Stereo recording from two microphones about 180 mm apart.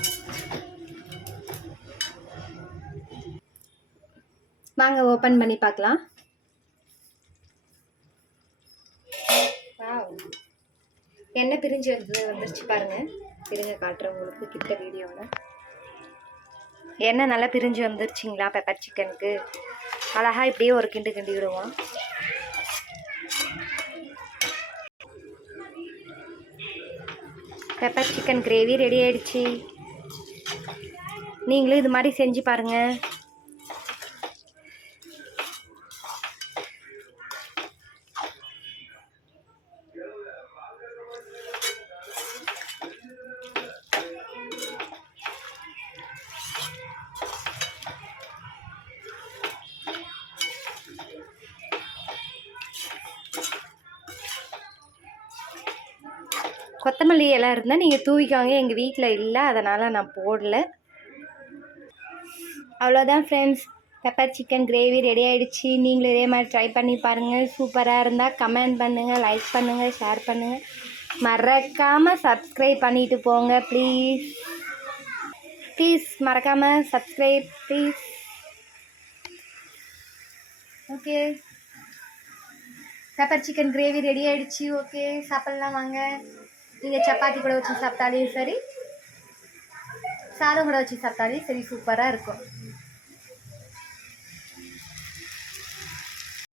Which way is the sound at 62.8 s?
15° right (ahead or behind).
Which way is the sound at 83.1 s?
Centre (ahead or behind).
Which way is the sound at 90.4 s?
5° left (ahead or behind).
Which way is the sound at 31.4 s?
5° right (ahead or behind).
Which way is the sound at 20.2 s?
5° right (ahead or behind).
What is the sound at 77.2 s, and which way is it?
A child's voice, 15° right (ahead or behind).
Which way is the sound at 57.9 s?
10° right (ahead or behind).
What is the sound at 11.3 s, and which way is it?
A woman's voice, 45° left (ahead or behind).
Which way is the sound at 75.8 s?
15° right (ahead or behind).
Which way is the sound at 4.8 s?
20° left (ahead or behind).